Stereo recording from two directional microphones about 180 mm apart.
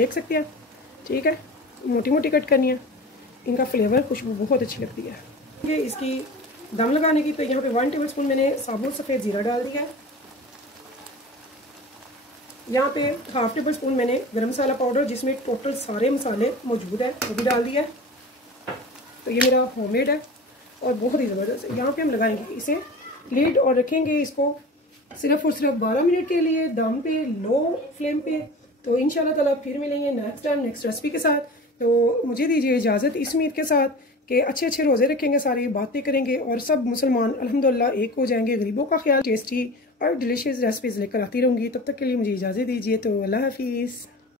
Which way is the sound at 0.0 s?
55° left (ahead or behind).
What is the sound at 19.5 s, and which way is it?
Speech, 60° left (ahead or behind).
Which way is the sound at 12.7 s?
30° left (ahead or behind).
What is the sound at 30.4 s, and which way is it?
A woman's voice, 55° left (ahead or behind).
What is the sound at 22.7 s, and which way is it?
Speech, 50° left (ahead or behind).